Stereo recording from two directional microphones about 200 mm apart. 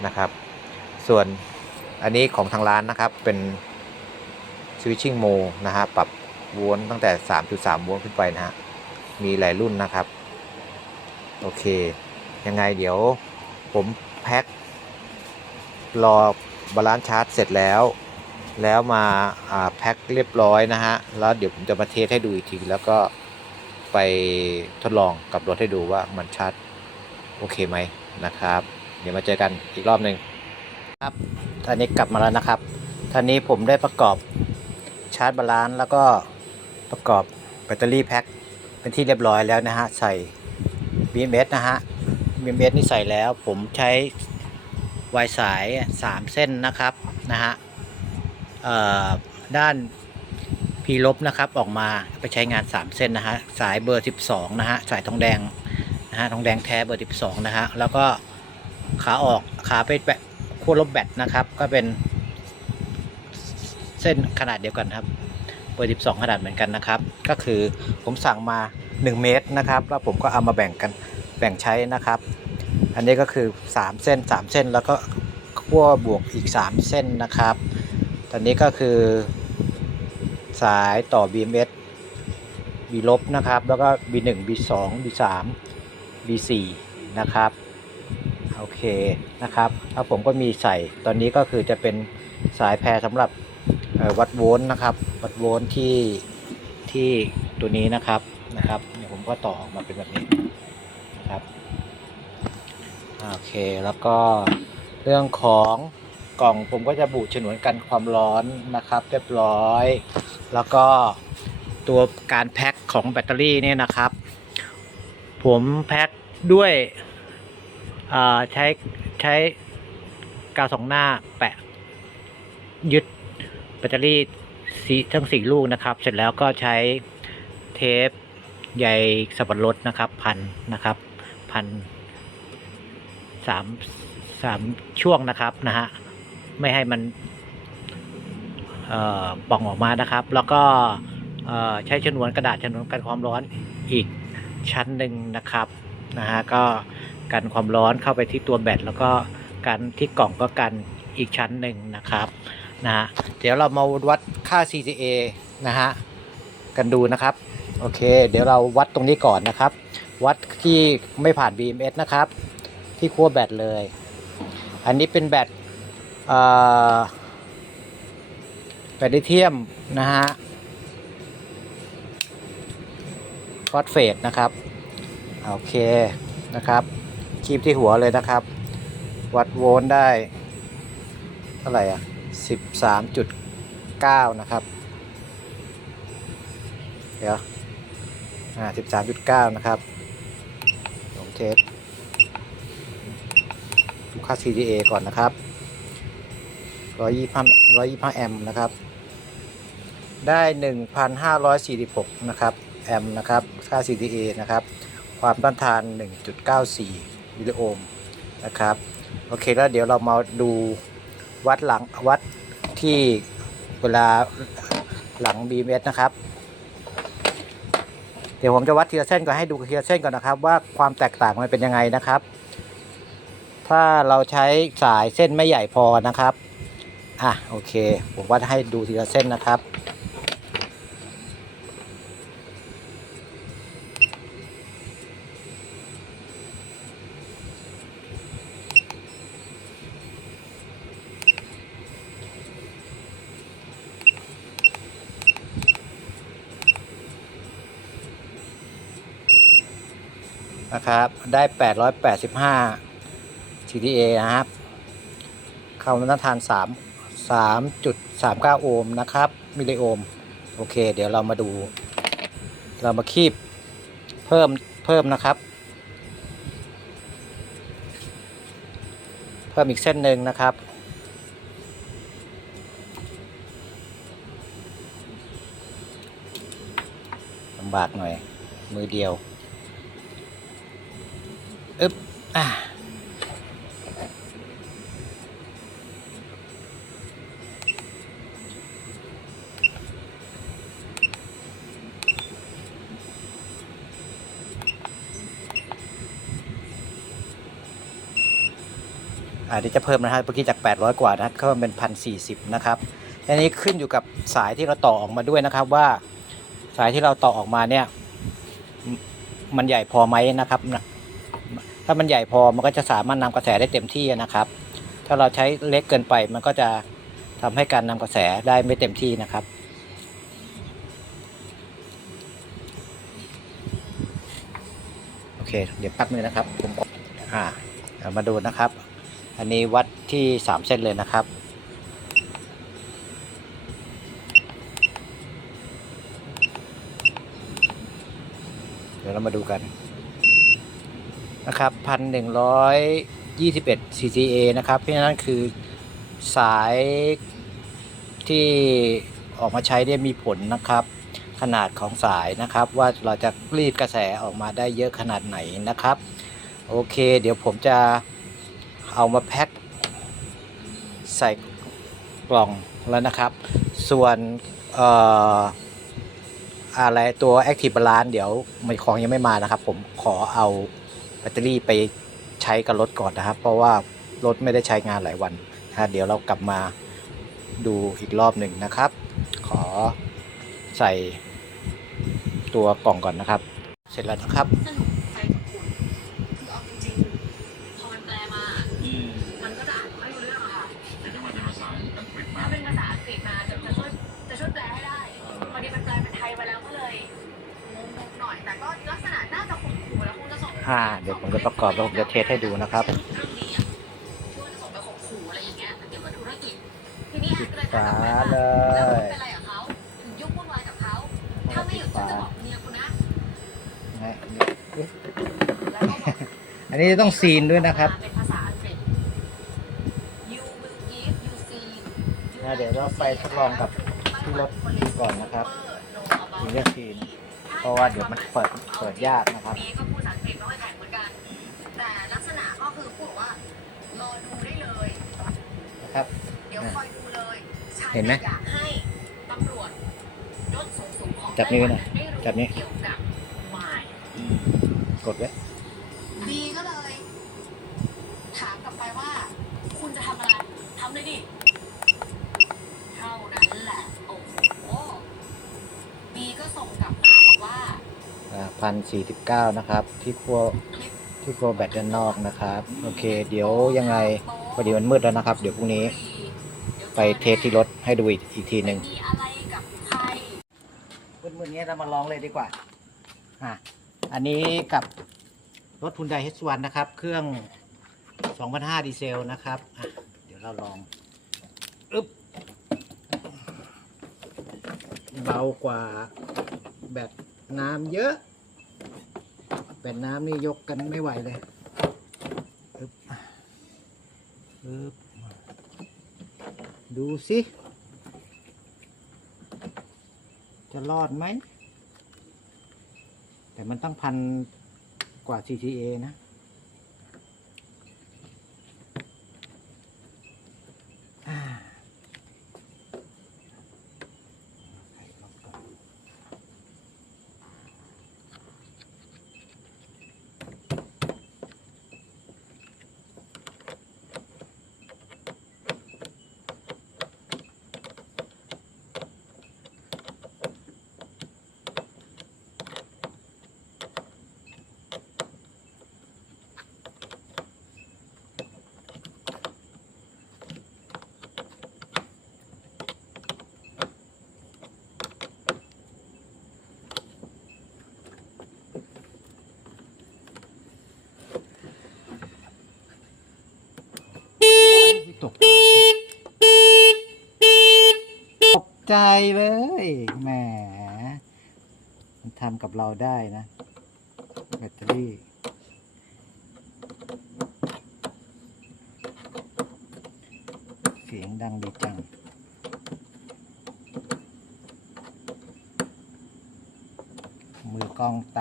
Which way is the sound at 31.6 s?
5° left (ahead or behind).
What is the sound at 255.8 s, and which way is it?
Speech, centre (ahead or behind).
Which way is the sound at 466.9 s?
5° right (ahead or behind).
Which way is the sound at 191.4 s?
5° right (ahead or behind).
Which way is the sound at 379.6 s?
15° right (ahead or behind).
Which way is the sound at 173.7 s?
5° left (ahead or behind).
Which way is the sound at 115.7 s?
5° left (ahead or behind).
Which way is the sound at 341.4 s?
Centre (ahead or behind).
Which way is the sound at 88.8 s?
10° left (ahead or behind).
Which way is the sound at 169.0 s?
5° left (ahead or behind).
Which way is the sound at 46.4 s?
Centre (ahead or behind).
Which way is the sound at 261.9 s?
20° left (ahead or behind).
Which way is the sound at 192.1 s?
10° left (ahead or behind).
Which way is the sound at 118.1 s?
10° left (ahead or behind).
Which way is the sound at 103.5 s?
5° left (ahead or behind).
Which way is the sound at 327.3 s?
Centre (ahead or behind).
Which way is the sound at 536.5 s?
5° right (ahead or behind).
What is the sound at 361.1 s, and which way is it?
Speech, 5° right (ahead or behind).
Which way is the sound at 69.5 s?
5° left (ahead or behind).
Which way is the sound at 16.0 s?
15° left (ahead or behind).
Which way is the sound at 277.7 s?
10° left (ahead or behind).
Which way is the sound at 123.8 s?
10° left (ahead or behind).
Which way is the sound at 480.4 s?
Centre (ahead or behind).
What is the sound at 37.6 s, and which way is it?
Speech, 5° left (ahead or behind).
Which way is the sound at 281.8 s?
10° left (ahead or behind).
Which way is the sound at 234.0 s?
25° right (ahead or behind).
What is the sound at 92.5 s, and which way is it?
Speech, 5° left (ahead or behind).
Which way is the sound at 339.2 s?
5° right (ahead or behind).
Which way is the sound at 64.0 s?
Centre (ahead or behind).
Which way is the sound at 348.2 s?
Centre (ahead or behind).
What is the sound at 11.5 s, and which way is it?
Speech, 10° left (ahead or behind).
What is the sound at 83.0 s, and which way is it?
Speech, 10° left (ahead or behind).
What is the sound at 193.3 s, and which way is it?
Cash register, 10° left (ahead or behind).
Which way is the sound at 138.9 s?
10° left (ahead or behind).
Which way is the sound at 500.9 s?
35° left (ahead or behind).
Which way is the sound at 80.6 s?
5° left (ahead or behind).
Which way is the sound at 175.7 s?
10° left (ahead or behind).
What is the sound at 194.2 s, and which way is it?
Speech, 5° right (ahead or behind).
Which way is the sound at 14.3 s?
15° left (ahead or behind).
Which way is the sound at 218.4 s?
10° left (ahead or behind).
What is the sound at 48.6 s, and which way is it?
Speech, centre (ahead or behind).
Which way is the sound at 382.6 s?
10° right (ahead or behind).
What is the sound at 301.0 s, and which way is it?
A man's voice, centre (ahead or behind).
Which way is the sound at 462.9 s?
5° right (ahead or behind).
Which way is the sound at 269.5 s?
5° left (ahead or behind).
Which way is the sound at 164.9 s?
15° left (ahead or behind).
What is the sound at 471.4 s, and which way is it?
Speech, 10° left (ahead or behind).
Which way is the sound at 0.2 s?
15° left (ahead or behind).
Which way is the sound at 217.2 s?
20° left (ahead or behind).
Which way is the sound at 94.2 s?
Centre (ahead or behind).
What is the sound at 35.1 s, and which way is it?
Speech, 5° left (ahead or behind).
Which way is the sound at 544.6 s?
5° left (ahead or behind).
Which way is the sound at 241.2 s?
15° left (ahead or behind).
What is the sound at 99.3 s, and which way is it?
Speech, 5° left (ahead or behind).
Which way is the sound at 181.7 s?
10° right (ahead or behind).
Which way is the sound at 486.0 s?
Centre (ahead or behind).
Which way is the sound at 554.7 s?
20° right (ahead or behind).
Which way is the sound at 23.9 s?
Centre (ahead or behind).